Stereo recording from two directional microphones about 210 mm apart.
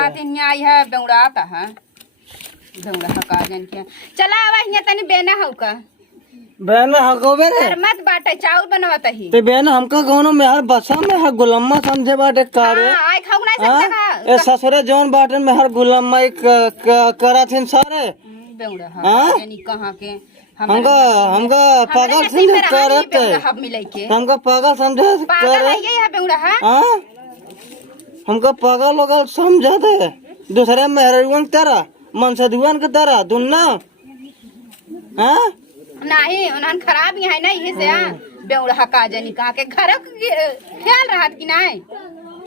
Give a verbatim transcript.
आते न्याय है बेउड़ाता है बेउड़ा हका जन के चला आवा हिया तनी बेना हौका बेना हकोबे रे मत बाटे चाउर बनवाता ही ते बेना हमका कोनो में हर बसा में हर गुलामा समझे बाटे कारे हां आई खाऊ नहीं सकता ए ससुरे जोन बाटे में हर गुलामा कराथिन सारे बेउड़ा हां यानी कहां के हमका हमका पागल समझे करते हमका पागल समझे पागल है ये बेउड़ा हां हमका पागल लोग समझा दे दूसरे मेहरवन तेरा मनसदुवन के तेरा दुन्ना हां नहीं उन्हन खराब ही है ना यही से बेउड़ा का जानी कहा के घर ख्याल रहत कि नहीं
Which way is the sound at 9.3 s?
25° right (ahead or behind).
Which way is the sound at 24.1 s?
30° right (ahead or behind).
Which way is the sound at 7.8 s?
45° left (ahead or behind).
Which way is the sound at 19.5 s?
45° left (ahead or behind).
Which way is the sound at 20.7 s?
30° right (ahead or behind).